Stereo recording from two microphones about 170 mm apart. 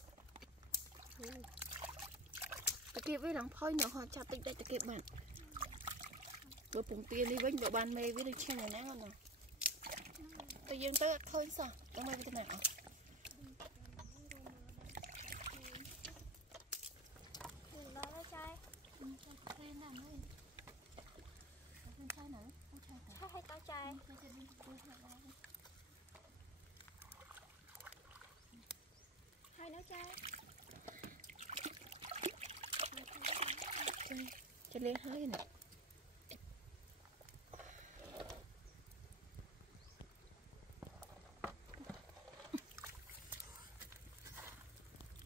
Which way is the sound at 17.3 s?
25° left (ahead or behind).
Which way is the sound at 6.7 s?
45° right (ahead or behind).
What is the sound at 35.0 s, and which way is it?
Speech, 40° right (ahead or behind).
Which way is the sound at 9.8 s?
60° right (ahead or behind).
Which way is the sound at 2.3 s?
5° right (ahead or behind).